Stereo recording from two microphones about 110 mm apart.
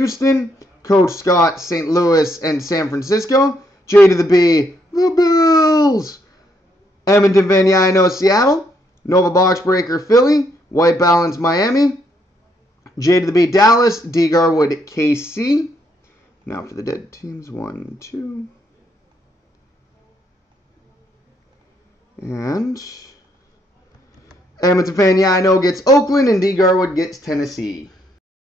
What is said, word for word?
Houston, Coach Scott, Saint Louis, and San Francisco. J to the B, the Bills. Edmonton Van Yano, Seattle. Nova Boxbreaker, Philly. White Balance, Miami. J to the B, Dallas. D Garwood, K C. Now for the dead teams, one, two. And Edmonton Fan Yano gets Oakland, and D Garwood gets Tennessee.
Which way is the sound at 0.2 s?
30° left (ahead or behind).